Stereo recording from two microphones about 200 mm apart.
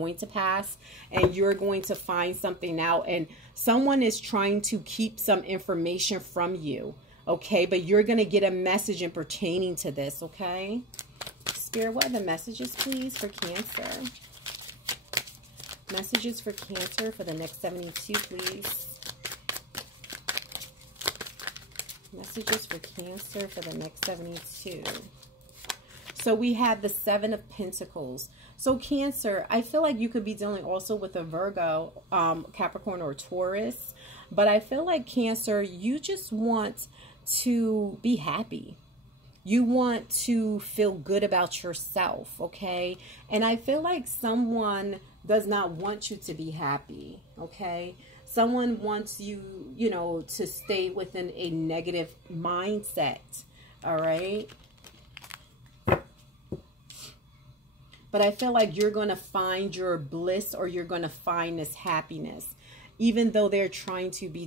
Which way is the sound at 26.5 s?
40° right (ahead or behind).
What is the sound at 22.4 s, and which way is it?
A woman's voice, 20° right (ahead or behind).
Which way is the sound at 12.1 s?
35° right (ahead or behind).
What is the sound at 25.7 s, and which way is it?
Shuffling cards, centre (ahead or behind).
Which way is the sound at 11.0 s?
15° right (ahead or behind).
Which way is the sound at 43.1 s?
35° right (ahead or behind).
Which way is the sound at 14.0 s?
15° right (ahead or behind).